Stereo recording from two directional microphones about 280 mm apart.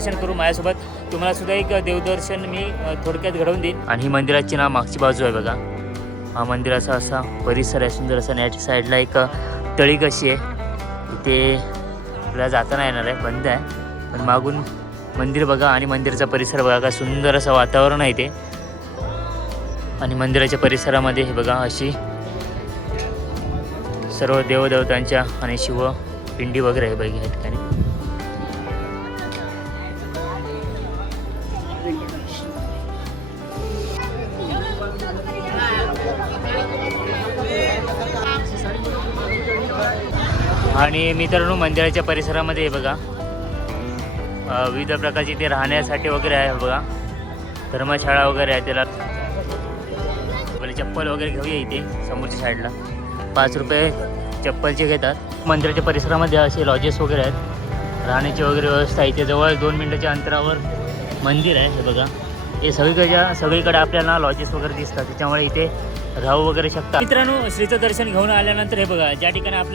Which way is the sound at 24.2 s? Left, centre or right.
Centre.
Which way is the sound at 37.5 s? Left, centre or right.
Right.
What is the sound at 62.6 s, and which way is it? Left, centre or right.
Speech, centre.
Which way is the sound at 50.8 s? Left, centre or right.
Centre.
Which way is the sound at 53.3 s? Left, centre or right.
Centre.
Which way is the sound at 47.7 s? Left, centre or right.
Centre.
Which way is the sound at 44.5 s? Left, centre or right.
Centre.